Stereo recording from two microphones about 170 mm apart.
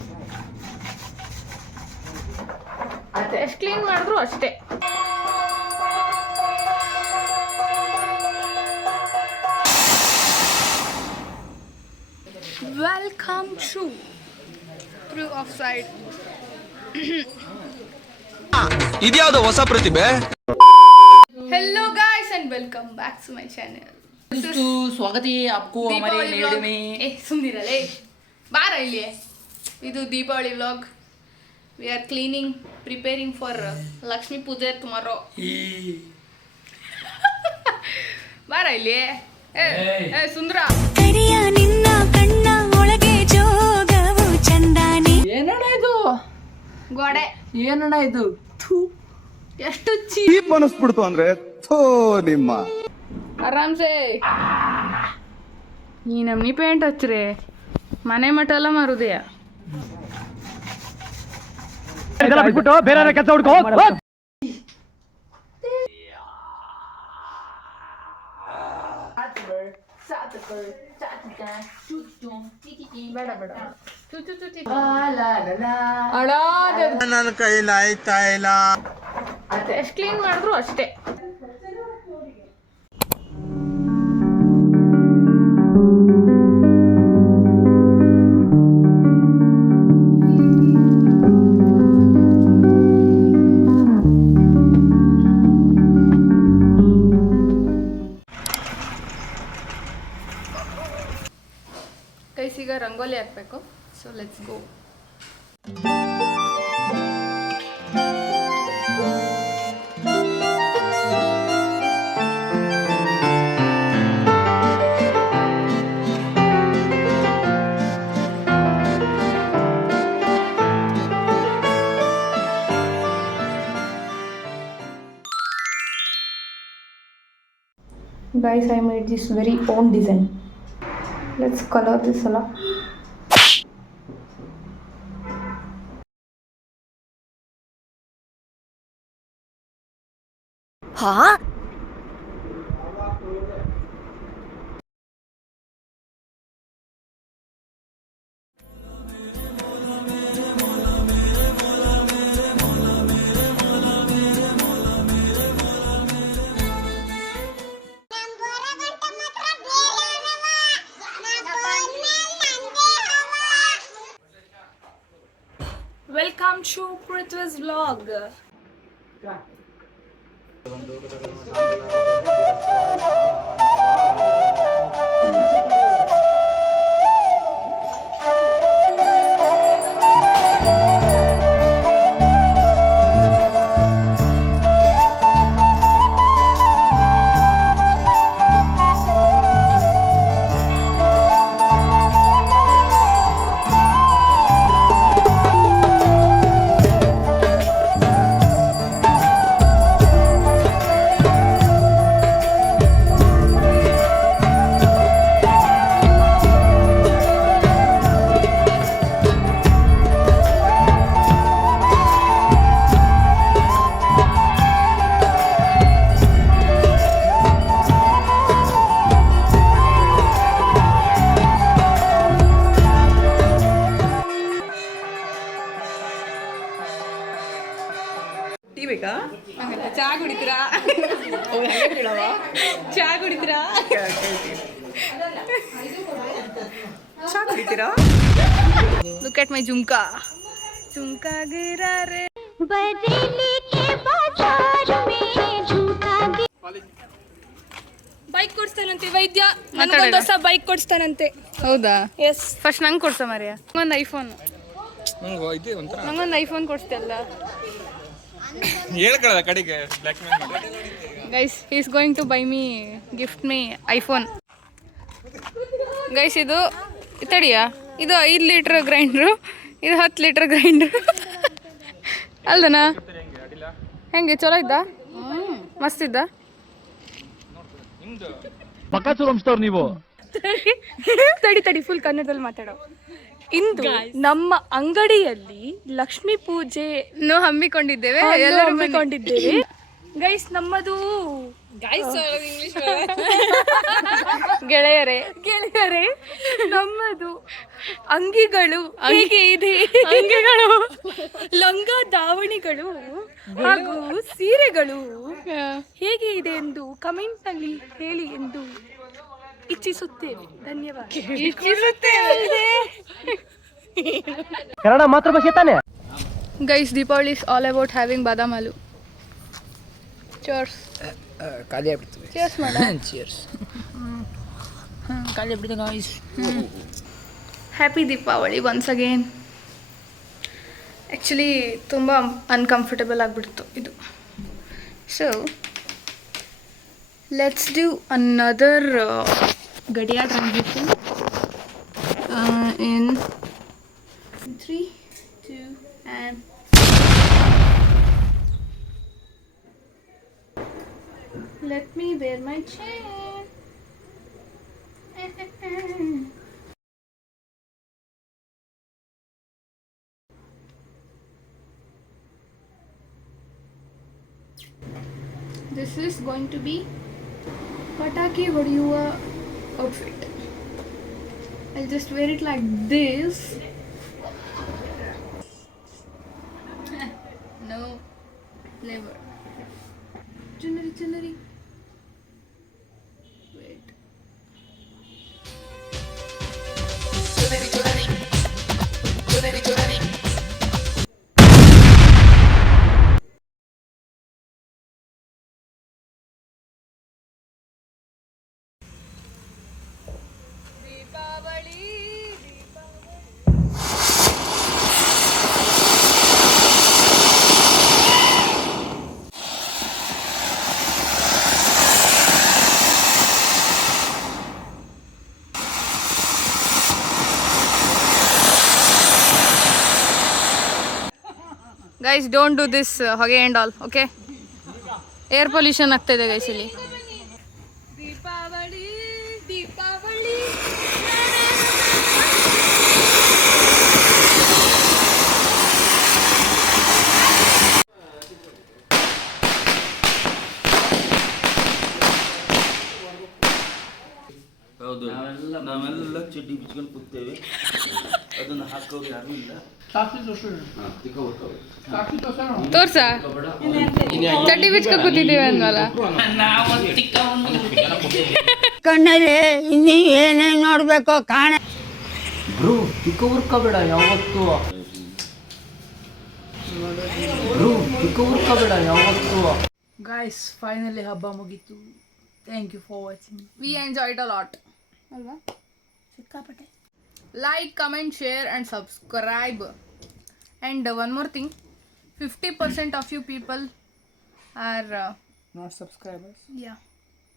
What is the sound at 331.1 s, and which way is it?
A woman's voice, 10° right (ahead or behind).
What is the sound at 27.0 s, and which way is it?
A woman's voice, centre (ahead or behind).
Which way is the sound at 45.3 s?
50° right (ahead or behind).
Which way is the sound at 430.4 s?
10° left (ahead or behind).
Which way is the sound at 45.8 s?
25° right (ahead or behind).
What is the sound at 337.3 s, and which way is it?
A woman's voice, 20° right (ahead or behind).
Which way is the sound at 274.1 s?
20° right (ahead or behind).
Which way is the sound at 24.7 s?
35° right (ahead or behind).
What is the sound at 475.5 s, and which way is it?
Speech, 45° left (ahead or behind).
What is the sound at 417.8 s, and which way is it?
Vehicle, 20° right (ahead or behind).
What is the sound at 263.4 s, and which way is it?
A woman's voice, 5° left (ahead or behind).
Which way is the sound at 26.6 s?
15° right (ahead or behind).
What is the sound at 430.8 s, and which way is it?
Vehicle, 10° right (ahead or behind).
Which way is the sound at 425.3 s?
20° right (ahead or behind).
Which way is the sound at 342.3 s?
5° right (ahead or behind).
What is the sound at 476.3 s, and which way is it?
Speech, 15° left (ahead or behind).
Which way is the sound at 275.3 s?
35° right (ahead or behind).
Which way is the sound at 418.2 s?
Centre (ahead or behind).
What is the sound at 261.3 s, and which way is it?
Speech, 30° right (ahead or behind).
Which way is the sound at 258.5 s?
40° left (ahead or behind).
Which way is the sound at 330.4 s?
5° right (ahead or behind).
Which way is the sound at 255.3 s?
35° left (ahead or behind).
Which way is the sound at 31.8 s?
Centre (ahead or behind).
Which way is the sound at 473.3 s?
20° right (ahead or behind).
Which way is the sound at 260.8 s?
10° right (ahead or behind).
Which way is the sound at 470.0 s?
15° left (ahead or behind).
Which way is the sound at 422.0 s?
10° right (ahead or behind).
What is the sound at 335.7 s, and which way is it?
Dog, 35° left (ahead or behind).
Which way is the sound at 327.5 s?
10° right (ahead or behind).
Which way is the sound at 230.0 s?
10° left (ahead or behind).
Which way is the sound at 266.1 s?
15° right (ahead or behind).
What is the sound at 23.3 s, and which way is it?
A woman's voice, 5° left (ahead or behind).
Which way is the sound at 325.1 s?
25° left (ahead or behind).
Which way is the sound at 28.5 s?
Centre (ahead or behind).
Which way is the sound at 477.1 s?
20° right (ahead or behind).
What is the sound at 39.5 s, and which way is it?
Music, 10° right (ahead or behind).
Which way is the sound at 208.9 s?
Centre (ahead or behind).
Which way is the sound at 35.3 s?
20° right (ahead or behind).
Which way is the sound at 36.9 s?
5° right (ahead or behind).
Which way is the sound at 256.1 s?
5° left (ahead or behind).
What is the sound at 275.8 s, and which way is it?
A woman's voice, 15° right (ahead or behind).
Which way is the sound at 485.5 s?
10° left (ahead or behind).